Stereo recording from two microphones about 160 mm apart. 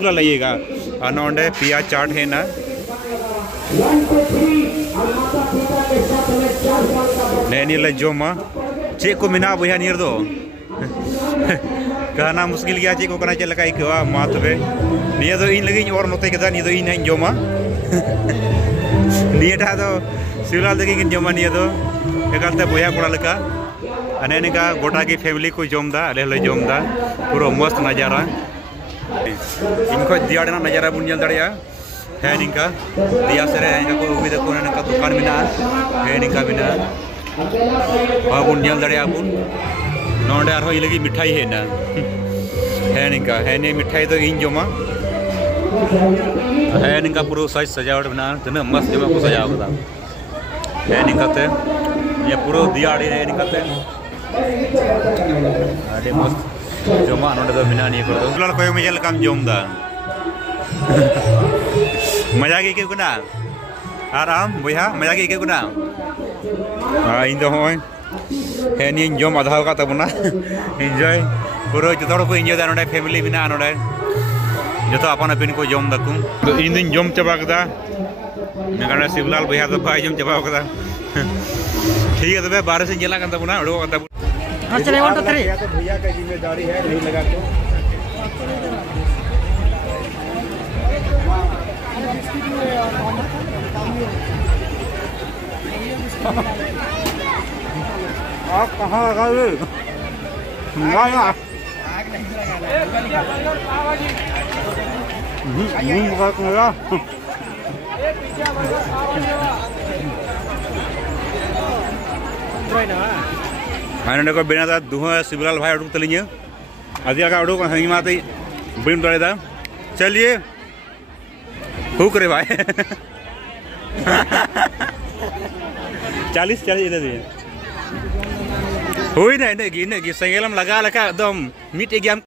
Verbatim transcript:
लाइएगा अनाउंड है पिया चाट है ना ने जोमा चे को मिना बुया निर दो कहना मुश्किल गया चे को करना चल का इकवा मा तबे निया दो इन लगी और नोते कदा निया दो इन हन जोमा निया टा दो सिवलाल दगी किन जोमा निया दो एकालते बुया कोड़ा लका अने ने का गोटा की फैमिली को जोम दा अले ले जोम दा पूरा मस्त नजारा इनको दियाडना नजारा बुन जल दड़िया है निका दिया सरे है को उम्मीद को ने का दुकान बिना है निका बिना बाबुन जल दड़िया बुन नोंडे आरो इलगी मिठाई है ना है निका है ने मिठाई तो इन जोमा है निका पूरा साइज सजावट बना तने मस्त जमा को सजाव दा है निका ते ये पूरा दियाड़ी है निका ते अरे मस्त जोमा नोंडे दो बिना नहीं करो लड़ कोई मजल काम जोम दा मजा के के गुना आराम बुया मजा के के गुना हां इन दो होय है नि जोम आधाव का तबना एंजॉय पूरा जतोड़ को एंजॉय दा नोंडे फैमिली बिना नोंडे जतो अपन अपन को जोम दकु तो इन दिन जोम चबा कदा मेगाना शिवलाल बुया तो भाई जोम चबा कदा ठीक है तबे बारह से जेला का तबना ओडो का चले वन टू थ्री तो भैया का जिम्मेदारी है नहीं लगा तो आप कहाँ लगा ये माया आग नहीं लगा नहीं बात मेरा ये पिज्जा बर्गर पाव भाई को बिना दुह शिवलाल भाई उड़क तली अदी आगे उड़क हंगी माते बिन दौड़े चलिए हुक रे भाई चालीस चालीस इधर हुई ना इन्हें गिने गी संगेलम लगा लगा एकदम मीट एग्जाम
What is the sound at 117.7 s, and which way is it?
A man's voice, 15° left (ahead or behind).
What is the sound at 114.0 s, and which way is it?
A man's voice, 10° left (ahead or behind).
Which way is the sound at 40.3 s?
35° left (ahead or behind).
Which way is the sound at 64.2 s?
5° left (ahead or behind).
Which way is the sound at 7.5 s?
15° left (ahead or behind).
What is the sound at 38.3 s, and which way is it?
Speech, 25° left (ahead or behind).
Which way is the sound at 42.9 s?
20° left (ahead or behind).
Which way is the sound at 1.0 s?
25° left (ahead or behind).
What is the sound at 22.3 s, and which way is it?
Speech, 5° left (ahead or behind).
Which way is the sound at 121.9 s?
10° left (ahead or behind).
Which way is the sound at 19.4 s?
15° left (ahead or behind).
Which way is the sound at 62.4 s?
15° left (ahead or behind).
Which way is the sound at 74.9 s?
10° left (ahead or behind).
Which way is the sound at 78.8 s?
15° left (ahead or behind).